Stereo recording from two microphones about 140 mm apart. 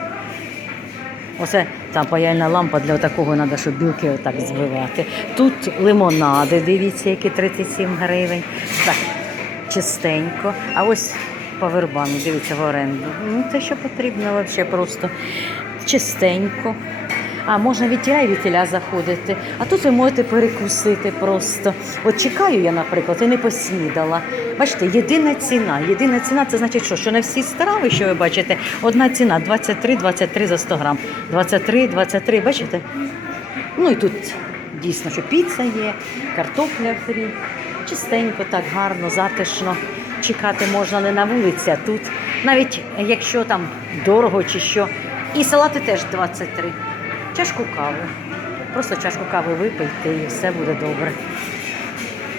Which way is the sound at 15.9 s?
40° right (ahead or behind).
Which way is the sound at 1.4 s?
15° right (ahead or behind).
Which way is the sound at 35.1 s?
25° right (ahead or behind).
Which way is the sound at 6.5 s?
20° right (ahead or behind).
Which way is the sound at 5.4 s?
Centre (ahead or behind).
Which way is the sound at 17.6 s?
30° right (ahead or behind).